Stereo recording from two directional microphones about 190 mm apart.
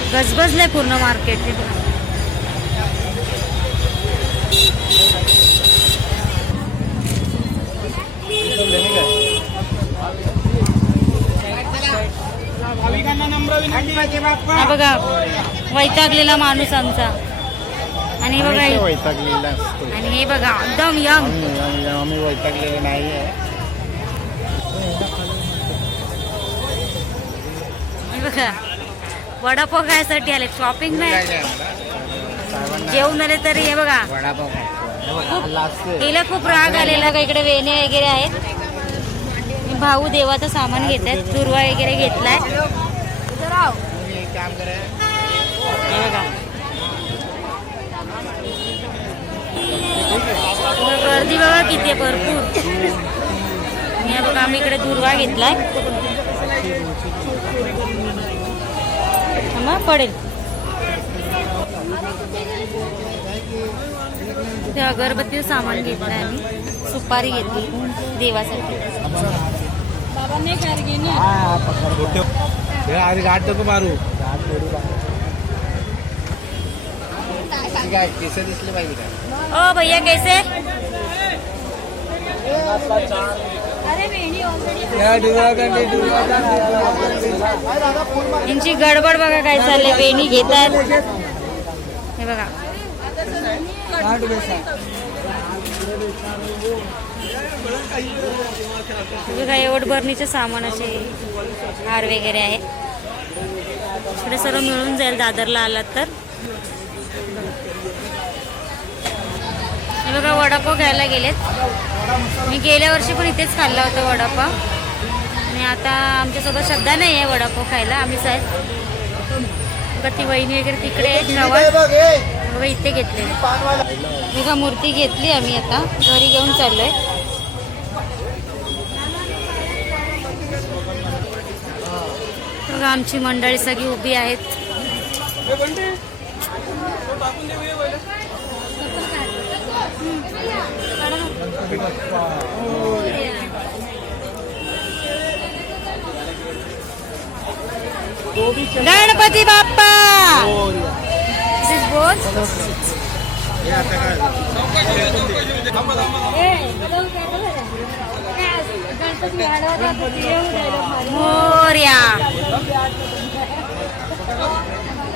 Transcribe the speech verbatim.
गजबजलंय पूर्ण मार्केट. हे बघा हा बघा वैतागलेला माणूस आमचा. आणि बघा वैतागलेला असतो. आणि हे बघा एकदम यंग. आम्ही वैतागलेले नाही आहे. बघा वडापाव खायसाठी आले. शॉपिंग नाही जेवून आले तरी हे बघा हिला खूप राग आलेला. इकडे वेणे वगैरे आहेत. भाऊ देवाचं सामान घेत आहेत. दुर्वा वगैरे घेतलाय. गर्दी बघा किती आहे भरपूर. हे बघा आम्ही इकडे दुर्वा घेतलाय. पडेल ते अगरबत्तीचं सामान घेतलंय आम्ही. सुपारी घेतली देवासाठी. गाठ नको मारू. कैसे दिसले पाहिजे ओ भैया कैसे. यांची गडबड बघा काय चाललंय. वेणी घेतात हे बघा. बघा एवढ भरणीचे सामानाचे हार वगैरे आहे. इकडे सर्व मिळून जाईल दादरला आलात तर. हे बघा वडापाव घ्यायला गेलेत. मी गेल्या वर्षी पण इथेच खाल्ला होता वडापाव. आणि आता आमच्यासोबत श्रद्धा नाही आहे वडापाव खायला. आम्हीच आहेत. बघा ती वहिनी वगैरे तिकडे आहेत गावात. बघा इथे घेतले. बघा मूर्ती घेतली आम्ही. आता घरी घेऊन चाललोय. बघा आमची मंडळी सगळी उभी आहेत. गणपती बाप्पा बोल. मोरया.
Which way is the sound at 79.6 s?
Centre (ahead or behind).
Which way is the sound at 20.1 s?
5° right (ahead or behind).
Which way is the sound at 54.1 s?
Centre (ahead or behind).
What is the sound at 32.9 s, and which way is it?
Speech, 10° right (ahead or behind).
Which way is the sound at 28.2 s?
Centre (ahead or behind).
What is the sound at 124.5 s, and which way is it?
A woman's voice, 5° right (ahead or behind).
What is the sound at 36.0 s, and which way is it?
Speech, centre (ahead or behind).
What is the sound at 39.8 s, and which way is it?
Speech, 10° right (ahead or behind).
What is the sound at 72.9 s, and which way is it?
Speech, 55° right (ahead or behind).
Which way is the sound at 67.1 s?
20° right (ahead or behind).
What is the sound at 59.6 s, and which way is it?
A woman's voice, 20° right (ahead or behind).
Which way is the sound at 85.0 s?
55° right (ahead or behind).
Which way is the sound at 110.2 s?
Centre (ahead or behind).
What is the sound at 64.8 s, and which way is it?
A woman's voice, 15° right (ahead or behind).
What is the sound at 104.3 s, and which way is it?
A woman's voice, 10° right (ahead or behind).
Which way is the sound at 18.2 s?
10° right (ahead or behind).